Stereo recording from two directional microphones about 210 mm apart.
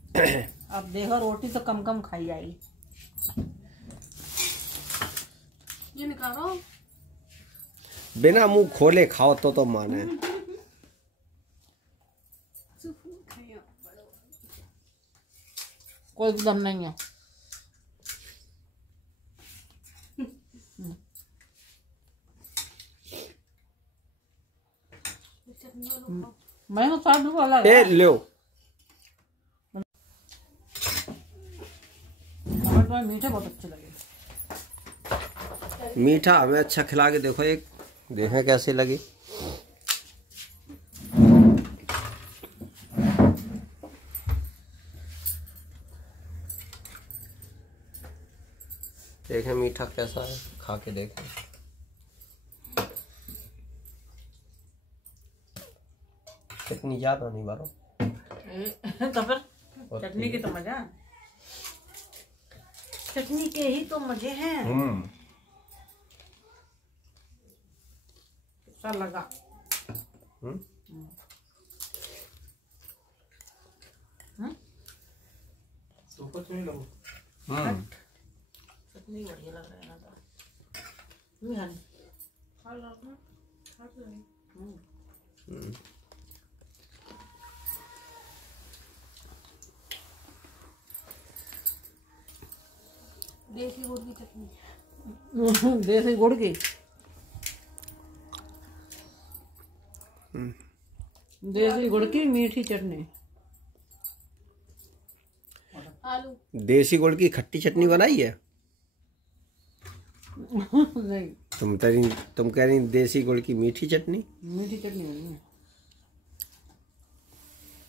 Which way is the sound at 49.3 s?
5° left (ahead or behind).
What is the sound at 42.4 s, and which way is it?
Dog, 30° right (ahead or behind).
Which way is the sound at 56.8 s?
20° left (ahead or behind).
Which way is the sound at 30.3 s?
40° right (ahead or behind).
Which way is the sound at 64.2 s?
Centre (ahead or behind).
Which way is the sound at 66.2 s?
10° left (ahead or behind).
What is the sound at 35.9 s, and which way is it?
Speech, 45° right (ahead or behind).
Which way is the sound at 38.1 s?
25° right (ahead or behind).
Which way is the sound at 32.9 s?
25° right (ahead or behind).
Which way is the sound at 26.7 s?
25° right (ahead or behind).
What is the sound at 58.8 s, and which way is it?
Speech, centre (ahead or behind).